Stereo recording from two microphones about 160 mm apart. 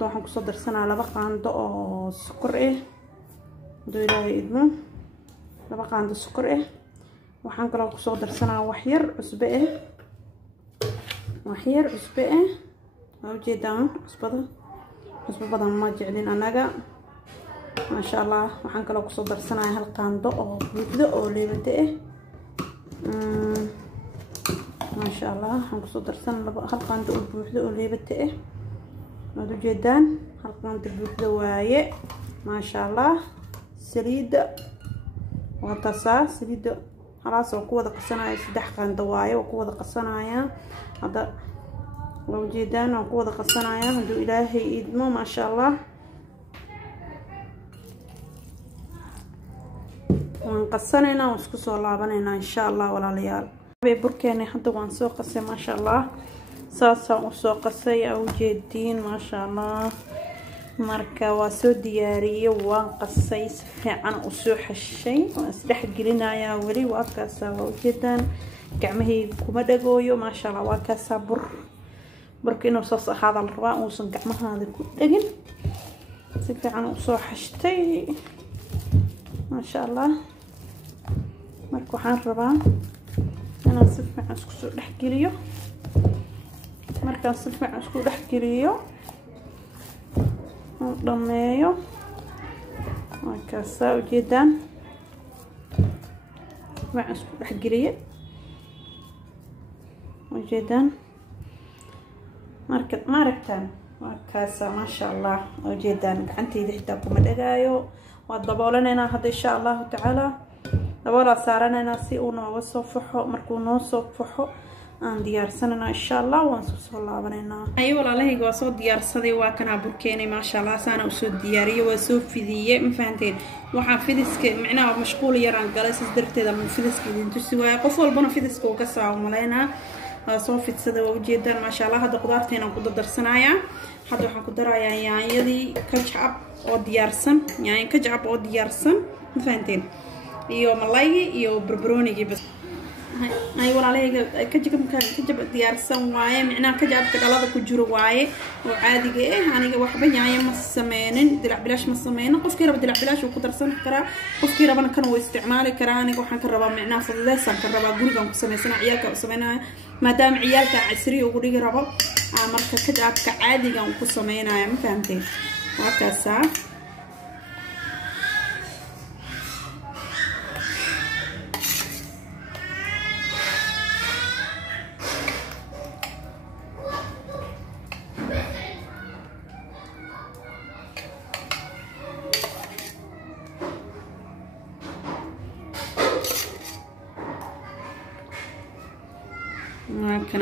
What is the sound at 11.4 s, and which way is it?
A woman's voice, 25° left (ahead or behind).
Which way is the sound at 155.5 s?
50° left (ahead or behind).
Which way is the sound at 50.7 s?
15° left (ahead or behind).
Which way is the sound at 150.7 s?
50° left (ahead or behind).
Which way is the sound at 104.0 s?
25° left (ahead or behind).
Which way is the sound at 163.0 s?
50° left (ahead or behind).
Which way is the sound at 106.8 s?
20° left (ahead or behind).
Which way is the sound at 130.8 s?
55° left (ahead or behind).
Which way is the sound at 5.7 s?
25° left (ahead or behind).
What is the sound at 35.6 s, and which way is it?
A woman's voice, 25° left (ahead or behind).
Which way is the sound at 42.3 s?
20° left (ahead or behind).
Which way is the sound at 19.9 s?
30° left (ahead or behind).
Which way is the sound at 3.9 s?
25° left (ahead or behind).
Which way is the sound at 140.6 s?
55° left (ahead or behind).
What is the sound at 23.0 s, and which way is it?
A woman's voice, 25° left (ahead or behind).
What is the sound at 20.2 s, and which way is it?
A woman's voice, 15° left (ahead or behind).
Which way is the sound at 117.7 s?
50° left (ahead or behind).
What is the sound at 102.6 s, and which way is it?
Speech, 15° left (ahead or behind).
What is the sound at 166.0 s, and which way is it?
Speech, 55° left (ahead or behind).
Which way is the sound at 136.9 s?
50° left (ahead or behind).